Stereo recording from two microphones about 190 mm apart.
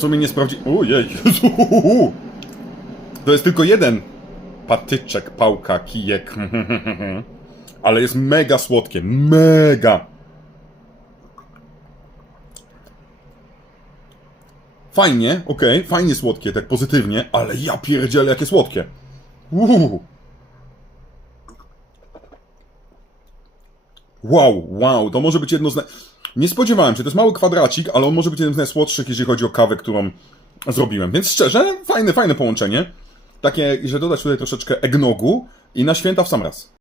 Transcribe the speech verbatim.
W sumie nie sprawdzi... Ojej, to jest tylko jeden patyczek, pałka, kijek. Ale jest mega słodkie, mega. Fajnie, okej, okay, fajnie słodkie, tak pozytywnie, ale ja pierdzielę jakie słodkie. Uuu. Wow, wow, to może być jedno z... Nie spodziewałem się, to jest mały kwadracik, ale on może być jednym z najsłodszych, jeśli chodzi o kawę, którą zrobiłem. Więc szczerze, fajne, fajne połączenie. Takie, że dodać tutaj troszeczkę eggnogu i na święta w sam raz.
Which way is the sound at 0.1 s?
20° left (ahead or behind).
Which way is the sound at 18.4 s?
20° left (ahead or behind).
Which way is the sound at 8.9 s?
35° left (ahead or behind).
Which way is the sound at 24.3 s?
25° left (ahead or behind).